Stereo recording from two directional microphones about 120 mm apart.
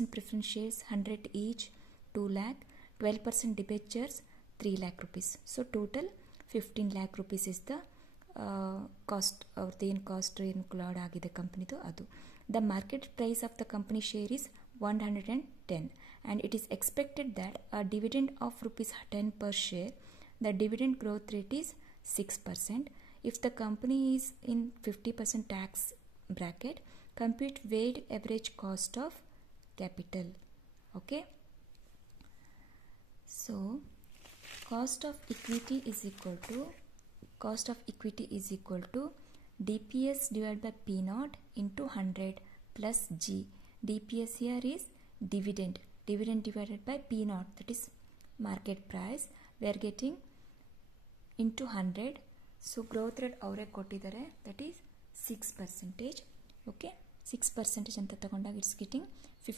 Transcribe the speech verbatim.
percent preference shares one hundred each two lakh, twelve percent debentures three lakh rupees. So total fifteen lakh rupees is the uh, cost of the cost included agide company to adu. The market price of the company share is one hundred ten, and it is expected that a dividend of rupees ten per share, the dividend growth rate is six percent. If the company is in fifty percent tax bracket, compute weighted average cost of capital. Okay, so cost of equity is equal to cost of equity is equal to D P S divided by P naught into one hundred plus G. D P S here is dividend, dividend divided by P naught, that is market price. We are getting into one hundred. So growth rate avare kottidare, that is six percentage. Okay, six percentage anta tagondag it's getting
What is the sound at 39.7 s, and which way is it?
A woman's voice, 35° right (ahead or behind).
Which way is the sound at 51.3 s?
40° right (ahead or behind).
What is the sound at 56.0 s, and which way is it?
A woman's voice, 50° right (ahead or behind).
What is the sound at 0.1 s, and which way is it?
A woman's voice, 30° right (ahead or behind).